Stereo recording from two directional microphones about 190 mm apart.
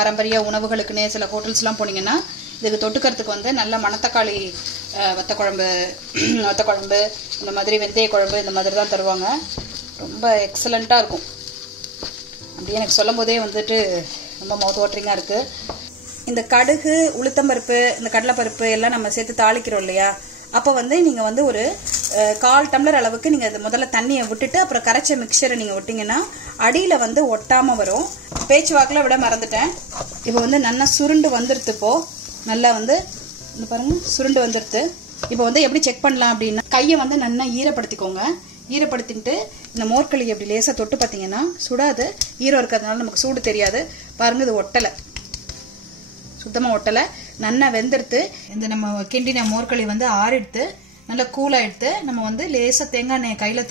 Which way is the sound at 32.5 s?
35° right (ahead or behind).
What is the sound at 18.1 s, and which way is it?
Speech, 40° right (ahead or behind).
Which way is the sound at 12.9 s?
35° right (ahead or behind).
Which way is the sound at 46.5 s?
45° right (ahead or behind).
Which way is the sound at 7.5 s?
30° right (ahead or behind).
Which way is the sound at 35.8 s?
35° right (ahead or behind).